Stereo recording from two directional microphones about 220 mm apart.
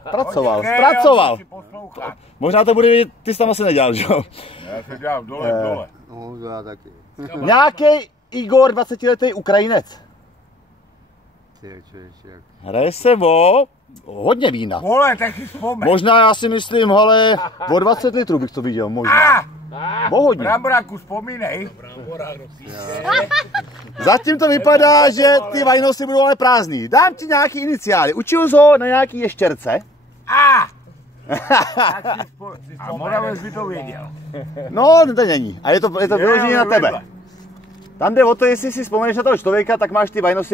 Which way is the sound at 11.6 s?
15° right (ahead or behind).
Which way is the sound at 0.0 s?
20° left (ahead or behind).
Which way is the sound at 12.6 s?
25° left (ahead or behind).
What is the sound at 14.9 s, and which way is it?
Speech, 10° left (ahead or behind).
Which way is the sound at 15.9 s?
25° left (ahead or behind).